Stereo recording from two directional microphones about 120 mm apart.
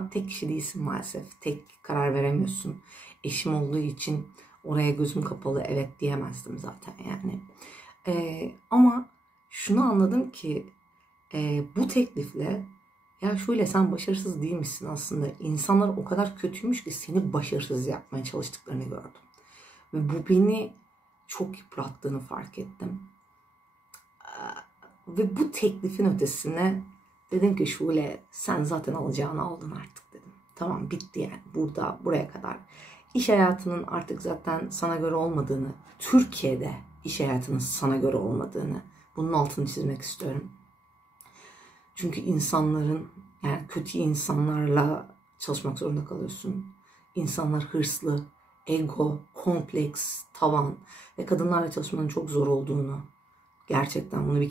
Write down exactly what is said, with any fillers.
Tek kişi değilsin maalesef. Tek karar veremiyorsun. Eşim olduğu için oraya gözüm kapalı evet diyemezdim zaten yani. Ee, ama şunu anladım ki e, bu teklifle ya şöyle sen başarısız değil misin aslında? İnsanlar o kadar kötüymüş ki seni başarısız yapmaya çalıştıklarını gördüm. Ve bu beni çok yıprattığını fark ettim. Ve bu teklifin ötesine dedim ki şöyle sen zaten alacağını aldın artık dedim. Tamam bitti yani burada buraya kadar. İş hayatının artık zaten sana göre olmadığını, Türkiye'de iş hayatının sana göre olmadığını, bunun altını çizmek istiyorum. Çünkü insanların, yani kötü insanlarla çalışmak zorunda kalıyorsun. İnsanlar hırslı, ego, kompleks, tavan ve kadınlarla çalışmanın çok zor olduğunu, gerçekten bunu bir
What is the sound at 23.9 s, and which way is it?
Burping, 15° left (ahead or behind).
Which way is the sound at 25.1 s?
15° left (ahead or behind).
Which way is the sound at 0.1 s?
15° left (ahead or behind).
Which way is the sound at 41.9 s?
10° left (ahead or behind).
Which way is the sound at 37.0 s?
15° left (ahead or behind).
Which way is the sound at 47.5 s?
15° left (ahead or behind).